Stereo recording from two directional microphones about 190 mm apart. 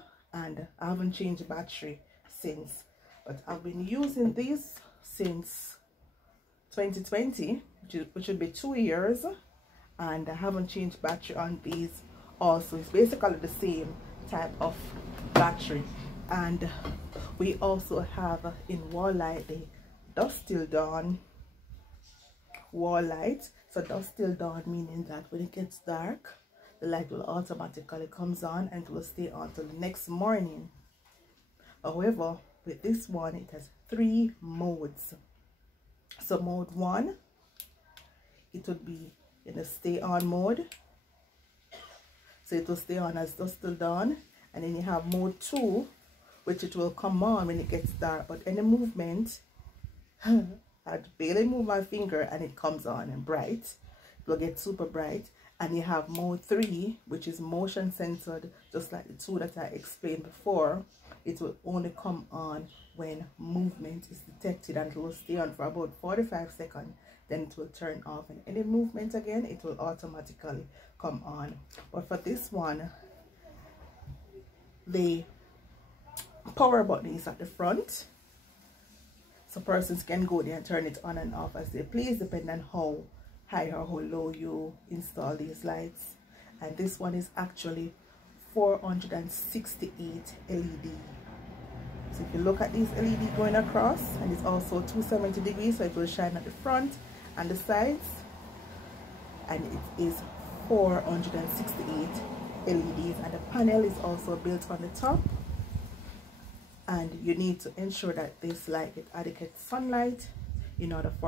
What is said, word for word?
and I haven't changed the battery since. But I've been using this since twenty twenty, which would be two years, and I haven't changed battery on these also. It's basically the same type of battery. And we also have in Wall-Lite the Dusk Till Dawn Wall-Lite. So Dusk Till Dawn meaning that when it gets dark, the light will automatically comes on and will stay on till the next morning. However, with this one, it has three modes. So mode one, it would be in a stay on mode. So it will stay on as Dusk Till Dawn. And then you have mode two, which it will come on when it gets dark. But any movement, I'd barely move my finger and it comes on and bright. It will get super bright. And you have mode three, which is motion censored, just like the two that I explained before. It will only come on when movement is detected, and it will stay on for about forty-five seconds. Then it will turn off, and any movement again, it will automatically come on. But for this one, the power button is at the front, so persons can go there and turn it on and off as they please, depending on how high or how low you install these lights. And this one is actually four hundred sixty-eight L E D. So if you look at these L E D going across, and it's also two hundred seventy degrees, so it will shine at the front and the sides, and it is four hundred sixty-eight L E Ds. And the panel is also built on the top, and you need to ensure that this light gets adequate sunlight in order for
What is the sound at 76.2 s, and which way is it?
Speech, 15° left (ahead or behind).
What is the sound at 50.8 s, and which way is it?
Speech, 15° left (ahead or behind).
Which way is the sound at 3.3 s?
10° left (ahead or behind).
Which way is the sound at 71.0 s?
15° left (ahead or behind).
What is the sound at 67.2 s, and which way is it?
Speech, 15° left (ahead or behind).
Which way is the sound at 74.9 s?
15° left (ahead or behind).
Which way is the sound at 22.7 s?
15° left (ahead or behind).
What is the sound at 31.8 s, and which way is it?
Speech, 15° left (ahead or behind).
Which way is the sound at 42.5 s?
15° left (ahead or behind).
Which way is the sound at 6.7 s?
10° left (ahead or behind).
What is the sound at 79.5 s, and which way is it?
Speech, 15° left (ahead or behind).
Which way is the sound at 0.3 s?
15° left (ahead or behind).